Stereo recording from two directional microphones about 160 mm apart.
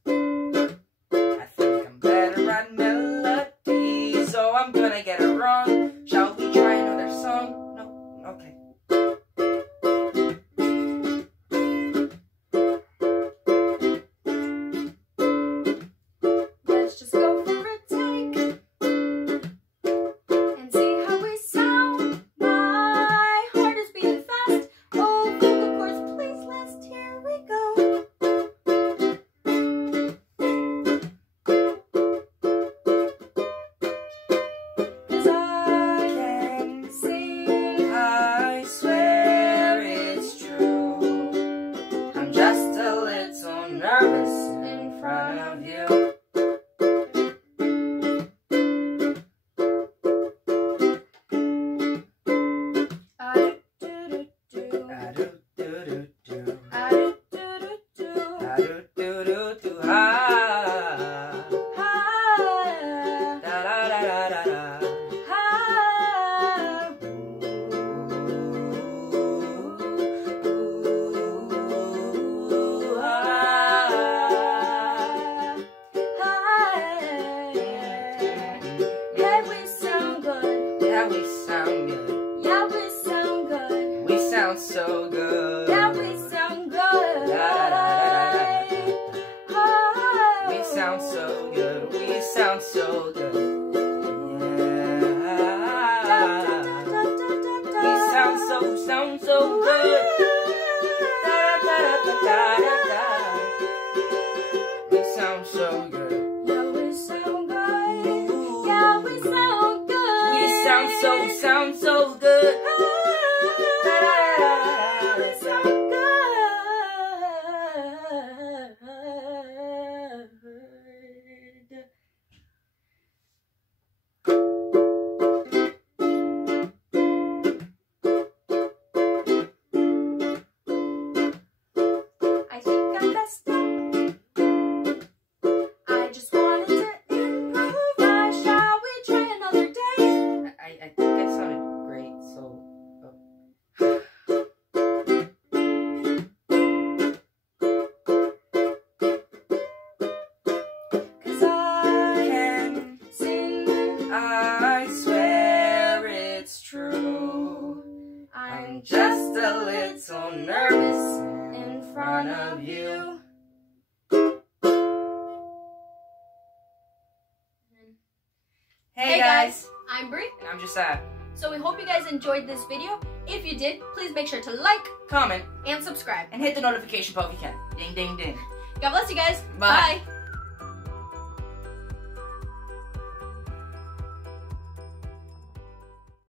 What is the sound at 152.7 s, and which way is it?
Music, 20° right (ahead or behind).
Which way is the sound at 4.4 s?
15° left (ahead or behind).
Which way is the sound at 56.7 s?
15° right (ahead or behind).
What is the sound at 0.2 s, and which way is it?
Music, 5° right (ahead or behind).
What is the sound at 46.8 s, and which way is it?
Music, 25° right (ahead or behind).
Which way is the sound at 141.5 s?
15° right (ahead or behind).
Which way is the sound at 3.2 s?
15° right (ahead or behind).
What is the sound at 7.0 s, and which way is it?
Music, 10° left (ahead or behind).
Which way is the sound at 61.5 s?
20° right (ahead or behind).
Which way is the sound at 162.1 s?
10° left (ahead or behind).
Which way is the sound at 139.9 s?
20° right (ahead or behind).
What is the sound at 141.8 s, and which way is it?
Music, 10° left (ahead or behind).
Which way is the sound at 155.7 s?
10° left (ahead or behind).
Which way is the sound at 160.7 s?
15° right (ahead or behind).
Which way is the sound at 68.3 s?
10° right (ahead or behind).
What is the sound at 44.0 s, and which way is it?
Music, 15° right (ahead or behind).